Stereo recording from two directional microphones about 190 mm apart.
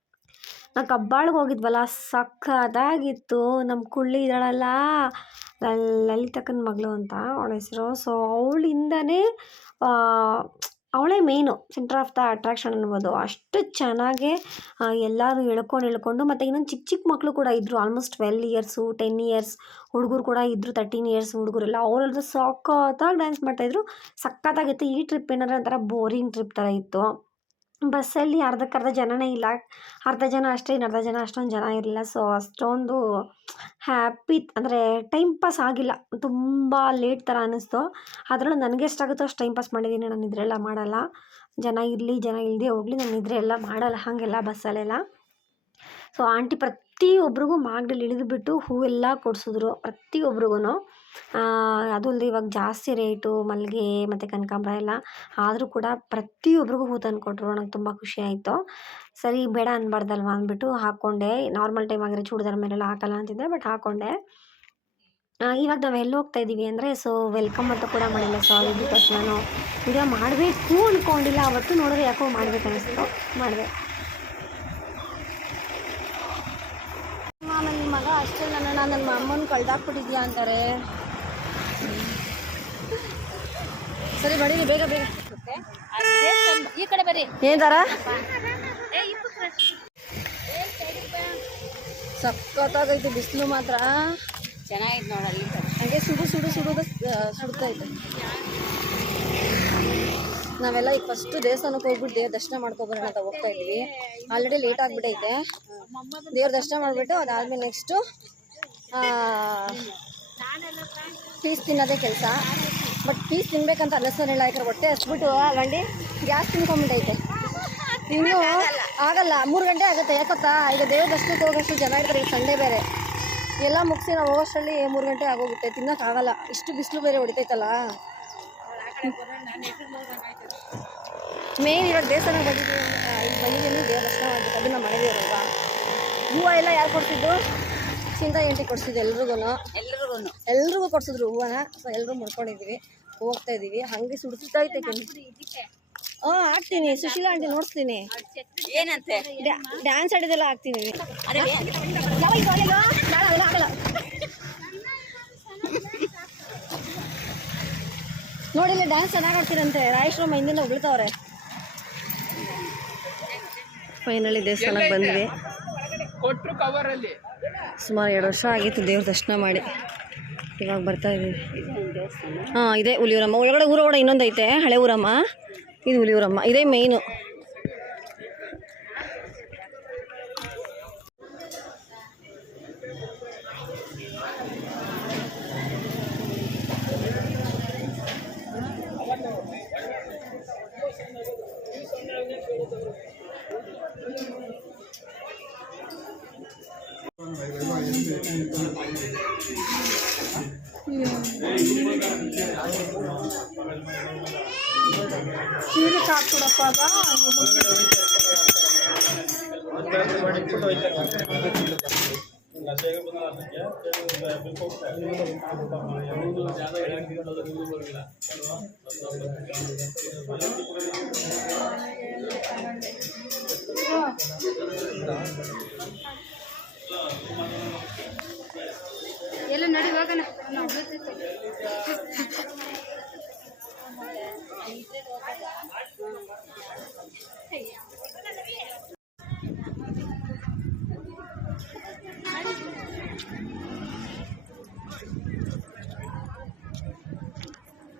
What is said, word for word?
ನಾವು ಕಬ್ಬಾಳಿಗೆ ಹೋಗಿದ್ವಲ್ಲ, ಸಕ್ಕತ್ತಾಗಿತ್ತು. ನಮ್ಮ ಕುಳ್ಳಿ ಇದ್ದಾಳಲ್ಲ ಲಲಿತಕ್ಕನ ಮಗಳು ಅಂತ ಅವಳ ಹೆಸರು. ಸೊ ಅವಳಿಂದನೇ ಅವಳೇ ಮೇಯ್ನು ಸೆಂಟರ್ ಆಫ್ ದ ಅಟ್ರಾಕ್ಷನ್ ಅನ್ಬೋದು. ಅಷ್ಟು ಚೆನ್ನಾಗೆ ಎಲ್ಲರೂ ಎಳ್ಕೊಂಡು ಎಳ್ಕೊಂಡು ಮತ್ತು ಇನ್ನೊಂದು ಚಿಕ್ಕ ಚಿಕ್ಕ ಮಕ್ಕಳು ಕೂಡ ಇದ್ದರು. Almost twelve years ten years ಹುಡುಗರು ಕೂಡ ಇದ್ದರು, ತರ್ಟೀನ್ ಇಯರ್ಸ್ ಹುಡುಗರೆಲ್ಲ. ಅವರೆಲ್ಲರೂ ಸಖತ್ತಾಗಿ ಡ್ಯಾನ್ಸ್ ಮಾಡ್ತಾಯಿದ್ರು. ಸಖತ್ತಾಗಿತ್ತು. ಈ ಟ್ರಿಪ್ ಏನಾದ್ರು ಒಂಥರ ಬೋರಿಂಗ್ ಟ್ರಿಪ್ ಥರ ಇತ್ತು. ಬಸ್ಸಲ್ಲಿ ಅರ್ಧಕ್ಕರ್ಧ ಜನನೇ ಇಲ್ಲ, ಅರ್ಧ ಜನ ಅಷ್ಟೇ, ಇನ್ನು ಅರ್ಧ ಜನ ಅಷ್ಟೊಂದು ಜನ ಇರಲಿಲ್ಲ. ಸೊ ಅಷ್ಟೊಂದು ಹ್ಯಾಪಿ ಅಂದರೆ ಟೈಮ್ ಪಾಸ್ ಆಗಿಲ್ಲ, ತುಂಬ ಲೇಟ್ ಥರ ಅನ್ನಿಸ್ತು. ಅದರಲ್ಲೂ ನನಗೆ ಎಷ್ಟಾಗುತ್ತೋ ಅಷ್ಟು ಟೈಮ್ ಪಾಸ್ ಮಾಡಿದ್ದೀನಿ. ನಾನು ಇದರೆಲ್ಲ ಮಾಡಲ್ಲ, ಜನ ಇರಲಿ ಜನ ಇಲ್ಲದೆ ಹೋಗಲಿ, ನಾನು ಇದ್ರೆ ಎಲ್ಲ ಮಾಡಲ್ಲ ಹಾಗೆಲ್ಲ ಬಸ್ಸಲ್ಲೆಲ್ಲ. ಸೊ ಆಂಟಿ ಪ್ರತಿಯೊಬ್ಬರಿಗೂ ಮಾಗಡಿಲಿ ಇಳಿದುಬಿಟ್ಟು ಹೂವೆಲ್ಲ ಕೊಡಿಸಿದ್ರು ಪ್ರತಿಯೊಬ್ರಿಗೂ. ಅದು ಅಲ್ಲದೆ ಇವಾಗ ಜಾಸ್ತಿ ರೇಟು ಮಲ್ಲಿಗೆ ಮತ್ತು ಕನಕಾಂಬರ ಎಲ್ಲ, ಆದರೂ ಕೂಡ ಪ್ರತಿಯೊಬ್ಬರಿಗೂ ಹೂ ತಂದು ಕೊಟ್ಟರು. ನನಗೆ ತುಂಬ ಖುಷಿ ಆಯಿತು. ಸರಿ ಬೇಡ ಅನ್ಬಾರ್ದಲ್ವ ಅಂದ್ಬಿಟ್ಟು ಹಾಕ್ಕೊಂಡೆ. ನಾರ್ಮಲ್ ಟೈಮ್ ಆಗಿರೋ ಚೂಡಿದಾರ ಮೇಲೆಲ್ಲ ಹಾಕಲ್ಲ ಅಂತಿದ್ದೆ, ಬಟ್ ಹಾಕ್ಕೊಂಡೆ. ಇವಾಗ ನಾವು ಎಲ್ಲಿ ಹೋಗ್ತಾ ಇದ್ದೀವಿ ಅಂದರೆ, ಸೊ ವೆಲ್ಕಮ್ ಅಂತ ಕೂಡ ಮಾಡಿಲ್ಲ. ಸಾರಿ ಬಿಕಾಸ್ ನಾನು ವಿಡಿಯೋ ಮಾಡಬೇಕು ಅಂದ್ಕೊಂಡಿಲ್ಲ ಅವತ್ತು, ನೋಡಿದ್ರೆ ಯಾಕೋ ಮಾಡಬೇಕು ಅನ್ನಿಸ್ತು, ಮಾಡಿದೆ. ನನ್ನ ಮಗ ಅಷ್ಟೇ ನನ್ನ ನನ್ನ ಅಮ್ಮನ ಕಳ್ದಾಕ್ಬಿಟ್ಟಿದ್ಯಾ ಅಂತಾರೆ. ಸರಿ ಬಡೀರಿ ಬೇಗ ಬೇಗ. ಈ ಕಡೆ ಬರ್ರಿ. ಏನಾರ ಸಖತ್ತಾಗೈತೆ ಬಿಸಿಲು ಮಾತ್ರ ಚೆನ್ನಾಗಿತ್ತು ನೋಡಲ್ಲಿ. ಹಾಗೆ ಸುಡು ಸುಡು ಸುಡುದ ಸುಡ್ತೈತೆ. ನಾವೆಲ್ಲ ಈಗ ಫಸ್ಟ್ ದೇವಸ್ಥಾನಕ್ಕೆ ಹೋಗ್ಬಿಟ್ಟು ದೇವ್ರ ದರ್ಶನ ಮಾಡ್ಕೊಬರೋಣ ಅಂತ ಹೋಗ್ತಾ ಇದ್ವಿ. Already late ಆಗಿಬಿಟ್ಟೈತೆ. ದೇವ್ರ ದರ್ಶನ ಮಾಡಿಬಿಟ್ಟು ಅದಾದಮೇಲೆ ನೆಕ್ಸ್ಟು ಪೀಸ್ ತಿನ್ನೋದೇ ಕೆಲಸ. ಬಟ್ ಪೀಸ್ ತಿನ್ಬೇಕಂತ ಅನ್ನಿಸ್ತಾನಿಲ್ಲ, ಯಾಕಂದ್ರೆ ಹೊಟ್ಟೆ ಹಸ್ಬಿಟ್ಟು ಗಂಡಿ ಗ್ಯಾಸ್ ತಿನ್ಕೊಂಬಿಟ್ಟೈತೆ. ಇನ್ನೂ ಆಗಲ್ಲ, ಮೂರು ಗಂಟೆ ಆಗುತ್ತೆ. ಯಾಕತ್ತಾ ಈಗ ದೇವ್ರ ದರ್ಶನಕ್ಕೆ ಹೋಗೋಷ್ಟು ಜನ ಇರ್ತಾರೆ. ಈಗ ಸಂಡೇ ಬೇರೆ ಎಲ್ಲ ಮುಗಿಸಿ ನಾವು ಹೋಗೋಷ್ಟರಲ್ಲಿ ಮೂರು ಗಂಟೆ ಆಗೋಗುತ್ತೆ. ತಿನ್ನೋಕ್ಕಾಗಲ್ಲ, ಇಷ್ಟು ಬಿಸಿಲು ಬೇರೆ ಹೊಡಿತೈತಲ್ಲ. ಮೇನ್ ಇವಾಗ ದೇವಸ್ಥಾನ ಬಂದಿದ್ದೀವಿ, ಇಲ್ಲಿ ಬಂದಿದ್ದೀನಿ ದೇವ್ರ ದರ್ಶನ ಮಾಡಬೇಕು. ಅದನ್ನು ಮಾಡಿದೀವಲ್ವಾ. ಹೂವು ಎಲ್ಲ ಯಾರು ಕೊಡ್ತಿದ್ದು? ಚಿಂತ ಎಂಟಿ ಕೊಡ್ಸಿದ್ದು ಎಲ್ರಿಗೂ ಎಲ್ರಿಗೂ ಎಲ್ರಿಗೂ ಕೊಡ್ಸಿದ್ರು ಹೂವನ. ಸೊ ಎಲ್ಲರೂ ಮುಡ್ಕೊಂಡಿದ್ದೀವಿ, ಹೋಗ್ತಾ ಇದ್ದೀವಿ. ಹಾಗೆ ಸುಡಿಸ್ತೈತೆ ಕೆಮ್ಮು. ಹಾಂ ಹಾಕ್ತೀನಿ, ಸುಶೀಲಾ ಆಂಟಿ ನೋಡಿಸ್ತೀನಿ. ಏನಂತೆ ಡ್ಯಾನ್ಸ್ ಆಡಿದೆಲ್ಲ ಹಾಕ್ತೀನಿ. ನೋಡಿಲ್ಲ ಡ್ಯಾನ್ಸ್ ಚೆನ್ನಾಗಿ ಆಡ್ತೀರಂತೆ. ರಾಯೇಶ್ವರಮ್ಮ ಹಿಂದಿಂದ ಉಗುಳ್ತಾವ್ರೆ. ಫೈನಲಿ ದೇವಸ್ಥಾನಕ್ಕೆ ಬಂದ್ವಿ. ಸುಮಾರು ಎರಡು ವರ್ಷ ಆಗಿತ್ತು ದೇವ್ರ ದರ್ಶನ ಮಾಡಿ. ಇವಾಗ ಬರ್ತಾ ಇದ್ದೀವಿ. ಹಾಂ ಇದೆ ಹುಲಿಯೂರಮ್ಮ. ಒಳಗಡೆ ಊರೊಳಗಡೆ ಇನ್ನೊಂದು ಐತೆ ಹಳೆ ಊರಮ್ಮ, ಇದು ಹುಲಿಯೂರಮ್ಮ. ಇದೇ ಮೇಯ್ನು. ಸೀರೆ ಹಾಕ್ಬಿಡಪ್ಪ. ಎಲ್ಲ ನಡಿ ಹೋಗೋಣ.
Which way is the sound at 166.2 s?
75° right (ahead or behind).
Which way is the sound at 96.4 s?
20° right (ahead or behind).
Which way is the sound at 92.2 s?
20° right (ahead or behind).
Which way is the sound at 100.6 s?
20° right (ahead or behind).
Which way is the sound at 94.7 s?
25° left (ahead or behind).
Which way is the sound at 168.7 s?
55° right (ahead or behind).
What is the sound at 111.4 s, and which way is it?
Speech, 20° right (ahead or behind).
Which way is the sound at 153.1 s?
25° right (ahead or behind).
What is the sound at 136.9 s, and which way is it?
Speech, 35° left (ahead or behind).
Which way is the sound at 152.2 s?
40° right (ahead or behind).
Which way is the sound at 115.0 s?
10° right (ahead or behind).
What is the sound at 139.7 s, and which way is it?
Speech, 25° left (ahead or behind).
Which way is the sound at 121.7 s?
20° right (ahead or behind).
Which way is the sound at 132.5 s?
55° left (ahead or behind).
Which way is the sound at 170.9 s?
25° right (ahead or behind).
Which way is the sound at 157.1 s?
60° left (ahead or behind).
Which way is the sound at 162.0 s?
50° left (ahead or behind).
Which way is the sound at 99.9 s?
35° left (ahead or behind).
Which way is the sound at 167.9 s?
15° right (ahead or behind).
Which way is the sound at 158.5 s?
20° right (ahead or behind).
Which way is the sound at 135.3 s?
40° left (ahead or behind).